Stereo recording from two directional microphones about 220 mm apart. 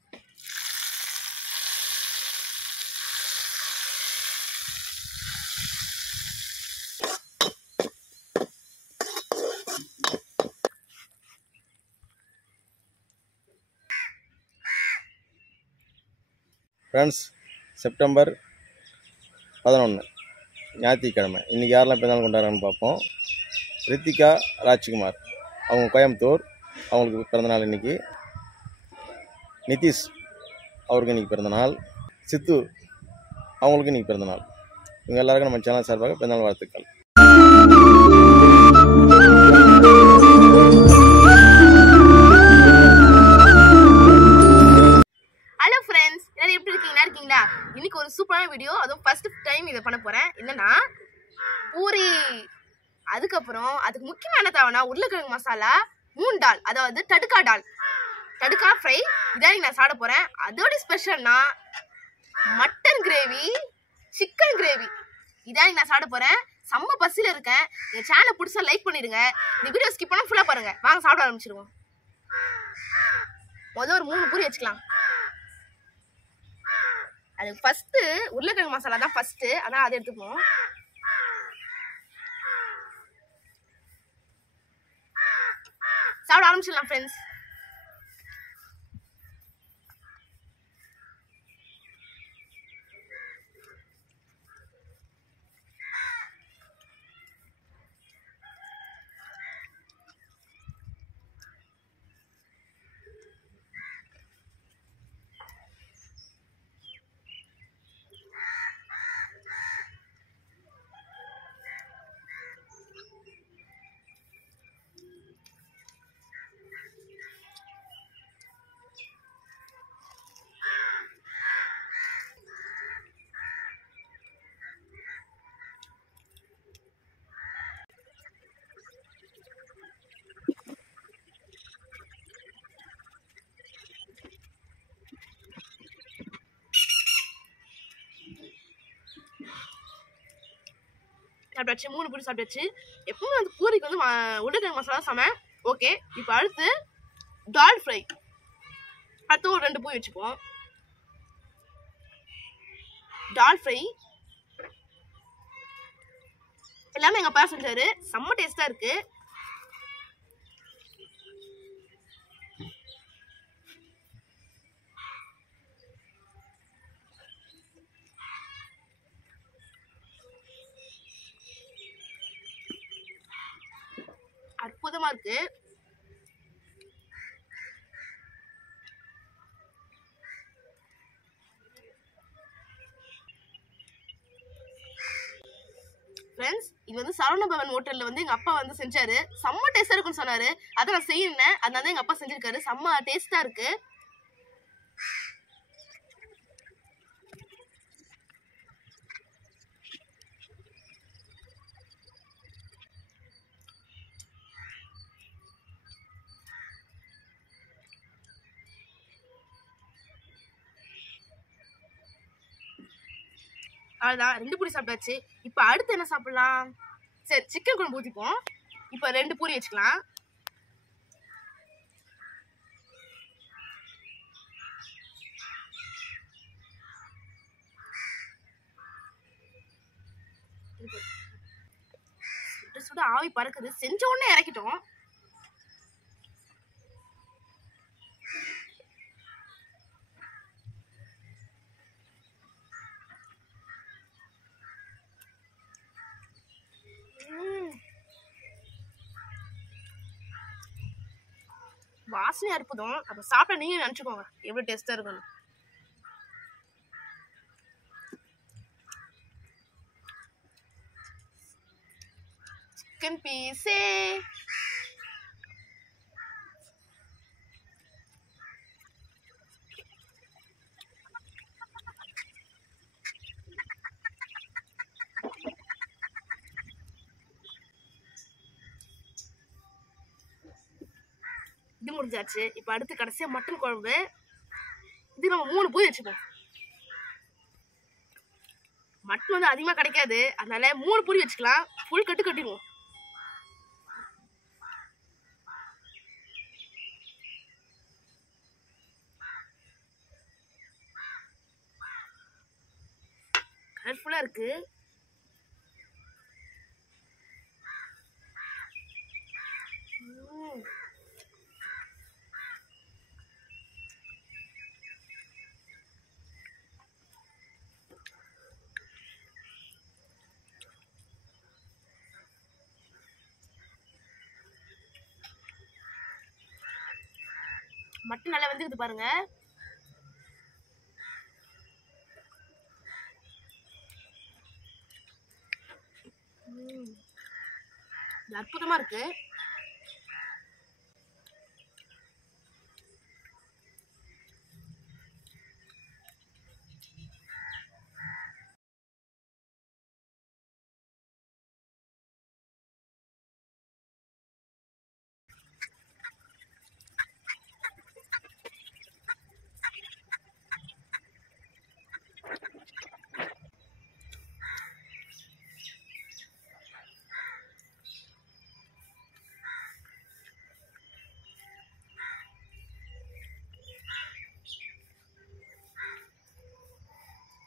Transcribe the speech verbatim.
Friends, September பதினொன்று ஞாயிற்றுக்கிழமை. இன்றைக்கி யாரெல்லாம் பிறந்தநாள் கொண்டாடுறாங்கன்னு பார்ப்போம். ரித்திகா ராஜ்குமார், அவங்க கோயம்புத்தூர், அவங்களுக்கு பிறந்தநாள் இன்றைக்கி. நிதிஷ், அவருக்கு இன்றைக்கி பிறந்தநாள். சித்து, அவங்களுக்கு இன்றைக்கி பிறந்தநாள். இவங்க எல்லாருக்கும் நம்ம சேனல் சார்பாக பிறந்தநாள் வாழ்த்துக்கள். இன்னைக்கு ஒரு சூப்பரான வீடியோ, அதுவும் ஃபர்ஸ்ட் டைம் இதை பண்ண போறேன். என்னன்னா பூரி, அதுக்கப்புறம் அதுக்கு முக்கியமான தேவைன்னா உருளைக்கிழங்கு மசாலா, மூன் டால், அதாவது தடுக்கா டால், தடுக்கா ஃப்ரை, இதான் நான் சாப்பிட போறேன். அதோட ஸ்பெஷல்னா மட்டன் கிரேவி, சிக்கன் கிரேவி, இதான் நான் சாப்பிட போறேன். செம்ம பசியில இருக்கேன். இந்த சேனலை பிடிச்சா லைக் பண்ணிடுங்க. இந்த வீடியோ ஸ்கிப் பண்ணா ஃபுல்லா பாருங்க. வாங்க சாப்பிட ஆரம்பிச்சிருவோம். முதல்ல ஒரு மூணு பூரி வச்சுக்கலாம். அது ஃபர்ஸ்ட் உருளைக்கிழங்கு மசாலா தான் ஃபர்ஸ்ட், அதான் அதை எடுத்துப்போம். சாப்பிட ஆரம்பிச்சிடலாம் ஃப்ரெண்ட்ஸ். சாப்பிட்டாச்சு, மூணு பூரி சாப்பிட்டாச்சு. எப்பவுமே அந்த பூரிக்கு வந்து உருளைக்கிழங்கு மசாலா சமை. ஓகே, இப்போ அடுத்து டால் ஃப்ரை. அடுத்து ஒரு ரெண்டு பூரி வச்சுப்போம். டால் ஃப்ரை எல்லாமே எங்கள் அப்பா செஞ்சாரு. செம்ம டேஸ்டா இருக்கு. அற்புதமா இருக்கு. ஃப்ரெண்ட்ஸ், இது வந்து சரவண பவன் ஹோட்டல்ல வந்து எங்க அப்பா வந்து செஞ்சாரு. செம்ம டேஸ்டா இருக்குன்னு சொன்னாரு. அதை நான் செய்யணும், அதனால எங்க அப்பா செஞ்சிருக்காரு. செம்ம டேஸ்டா இருக்கு. அவ்வளோதான், ரெண்டு பூரி சாப்பிட்டாச்சு. இப்போ அடுத்து என்ன சாப்பிடலாம்? சரி, சிக்கன் குழம்பு ஊற்றிப்போம். இப்போ ரெண்டு பூரி வச்சுக்கலாம். சுட சுட ஆவி பறக்குது. செஞ்ச உடனே இறக்கிட்டோம். வாசனை அற்புதம். அப்போ சாப்பிட நீங்க நினச்சிக்கோங்க எவ்வளோ டேஸ்ட்டாக இருக்கணும். சிக்கன் பீஸே இது முடிஞ்சாச்சு. இப்போ அடுத்து கடைசியா மட்டன் குழம்பு. இது நம்ம மூணு பூரி வச்சுப்போம். மட்டன் வந்து அதிகமா கிடைக்காது, அதனால மூணு பூரி வச்சுக்கலாம். ஃபுல் கட்டு கட்டிடுவோம். கலர்ஃபுல்லா இருக்கு. மட்டன் நல்லா வந்துக்குது பாருங்க. அற்புதமா இருக்கு.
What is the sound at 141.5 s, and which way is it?
A woman's voice, centre (ahead or behind).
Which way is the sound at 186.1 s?
Centre (ahead or behind).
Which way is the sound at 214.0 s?
5° right (ahead or behind).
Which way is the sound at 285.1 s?
5° right (ahead or behind).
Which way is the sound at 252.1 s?
Centre (ahead or behind).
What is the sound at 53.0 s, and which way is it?
A woman's voice, centre (ahead or behind).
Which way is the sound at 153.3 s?
Centre (ahead or behind).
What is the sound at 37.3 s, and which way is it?
Music, centre (ahead or behind).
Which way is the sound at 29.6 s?
15° right (ahead or behind).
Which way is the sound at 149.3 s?
5° right (ahead or behind).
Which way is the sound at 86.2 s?
Centre (ahead or behind).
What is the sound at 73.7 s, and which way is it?
A woman's voice, centre (ahead or behind).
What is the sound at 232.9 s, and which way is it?
A woman's voice, 5° right (ahead or behind).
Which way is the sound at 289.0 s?
Centre (ahead or behind).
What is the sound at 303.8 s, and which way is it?
A woman's voice, centre (ahead or behind).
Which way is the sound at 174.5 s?
Centre (ahead or behind).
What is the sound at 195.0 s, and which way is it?
Crow, 45° right (ahead or behind).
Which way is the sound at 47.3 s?
Centre (ahead or behind).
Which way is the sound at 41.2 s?
Centre (ahead or behind).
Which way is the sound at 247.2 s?
Centre (ahead or behind).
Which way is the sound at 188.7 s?
5° right (ahead or behind).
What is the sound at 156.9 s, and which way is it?
Speech, centre (ahead or behind).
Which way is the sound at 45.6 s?
Centre (ahead or behind).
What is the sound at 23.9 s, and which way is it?
A man's voice, 15° right (ahead or behind).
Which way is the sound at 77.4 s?
5° left (ahead or behind).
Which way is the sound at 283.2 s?
5° right (ahead or behind).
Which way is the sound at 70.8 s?
Centre (ahead or behind).